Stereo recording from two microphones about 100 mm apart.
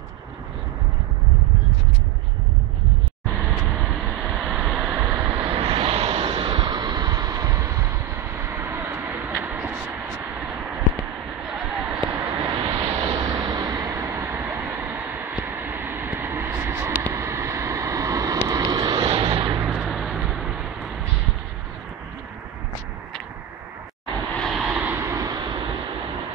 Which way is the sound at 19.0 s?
60° right (ahead or behind).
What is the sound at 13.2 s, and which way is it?
Vehicle, 45° right (ahead or behind).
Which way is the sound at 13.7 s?
30° right (ahead or behind).